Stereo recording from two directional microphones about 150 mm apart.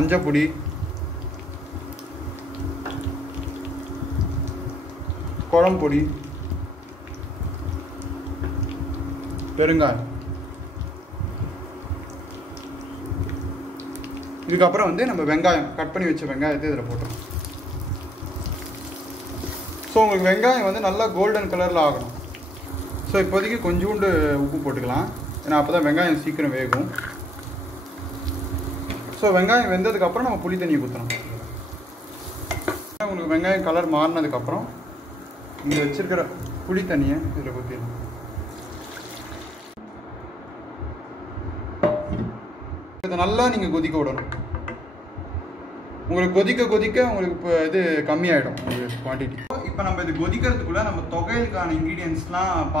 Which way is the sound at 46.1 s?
5° right (ahead or behind).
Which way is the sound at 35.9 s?
25° right (ahead or behind).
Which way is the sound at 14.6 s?
20° right (ahead or behind).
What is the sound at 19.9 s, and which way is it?
Speech, 5° left (ahead or behind).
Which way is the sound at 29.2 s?
15° right (ahead or behind).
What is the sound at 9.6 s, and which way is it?
Speech, 40° right (ahead or behind).